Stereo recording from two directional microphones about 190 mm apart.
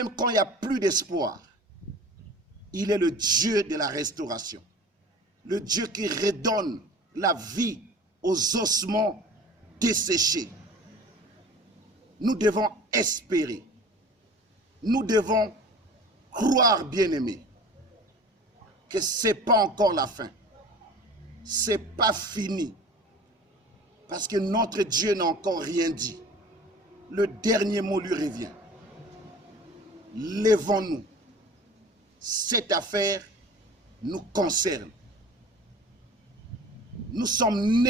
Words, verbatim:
Même quand il n'y a plus d'espoir, il est le Dieu de la restauration. Le Dieu qui redonne la vie aux ossements desséchés. Nous devons espérer. Nous devons croire, bien-aimés, que ce n'est pas encore la fin. Ce n'est pas fini. Parce que notre Dieu n'a encore rien dit. Le dernier mot lui revient. Lèvons-nous. Cette affaire nous concerne. Nous sommes nés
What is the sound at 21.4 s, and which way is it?
A man's voice, 20° right (ahead or behind).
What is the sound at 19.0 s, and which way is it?
A man's voice, 20° right (ahead or behind).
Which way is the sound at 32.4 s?
20° right (ahead or behind).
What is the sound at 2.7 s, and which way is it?
A man's voice, 20° right (ahead or behind).